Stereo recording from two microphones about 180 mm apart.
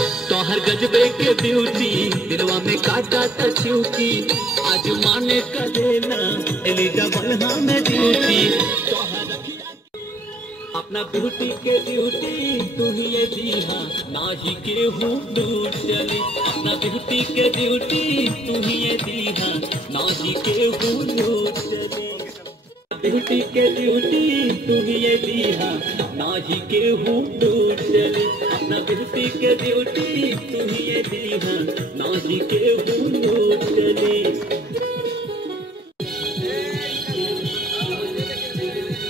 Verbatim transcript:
तोहर गजबे के ब्यूटी दिलवा में काटा तछुकी आज माने करेला एली डबल हमें ड्यूटी अपना ब्यूटी के ड्यूटी तू ही ये दीहा ना ही के हूँ दूर चली अपना ब्यूटी के ड्यूटी तू ही ये दीहा ना ही के हूँ दूर चली ब्यूटी के ड्यूटी तू ही ये दीहा ना ही के हूँ दूर चली अपना ब्यूटी के ड्यूटी तू ही ये दीहा ना ही के हूँ दूर चली।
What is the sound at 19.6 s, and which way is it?
Music, 30° left (ahead or behind).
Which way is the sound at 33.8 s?
50° right (ahead or behind).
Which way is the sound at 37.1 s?
Centre (ahead or behind).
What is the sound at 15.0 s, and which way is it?
Music, 35° left (ahead or behind).